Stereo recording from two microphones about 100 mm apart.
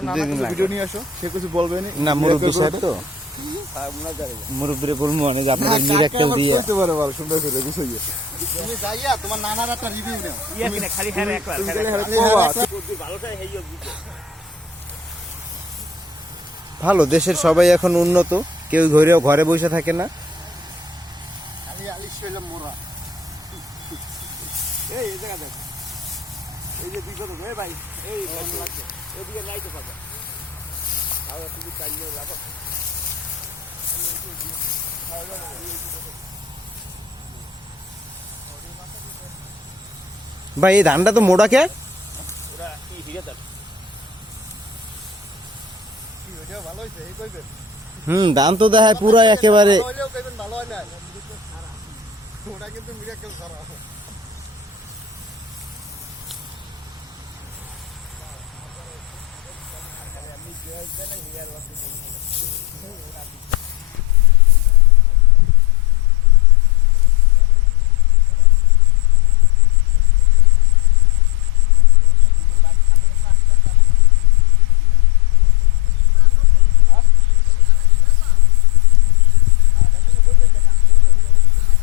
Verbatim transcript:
Video নিয়ে আসো, সে কিছু বলবে না। মুরব্বী সাহেব তো মুরব্বীরে বলবো না যে আপনাদের মিরাক্কেল দিয়ে করতে পারে ভালো সুন্দর করে গুছাইয়ে তুমি যাইয়া তোমার নানার একটা রিভিউ নাও। ইয়া কিনা খালি হ্যাঁ একবার ভালোটাই হেইও ভালো। দেশের সবাই এখন উন্নত, কেউ ঘরেও ঘরে বসে থাকে না। খালি আলিশ হইলাম মোরা। এই এই জায়গা দেখ, এই যে বিপদ এই ভাই এই লাগছে এদিকে লাইট পাবে আর তুমি কাইয়ে লাগো। ভাই এই ধানটা তো মোড়া কে ওরা কি হিগে দাও কি ভিডিও ভালো হইছে এই কইবেন। হুম ধান তো দেখায় পুরো একেবারে ভালো কইবেন ভালো হয় না ওটা কিন্তু মিরাক্কেল সারা।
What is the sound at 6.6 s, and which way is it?
Speech, 25° right (ahead or behind).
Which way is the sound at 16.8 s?
15° right (ahead or behind).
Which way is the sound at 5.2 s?
70° right (ahead or behind).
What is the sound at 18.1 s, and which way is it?
Speech, 15° right (ahead or behind).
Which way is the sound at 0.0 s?
Centre (ahead or behind).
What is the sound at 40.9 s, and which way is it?
Speech, 15° right (ahead or behind).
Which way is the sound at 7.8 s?
45° right (ahead or behind).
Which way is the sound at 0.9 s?
40° right (ahead or behind).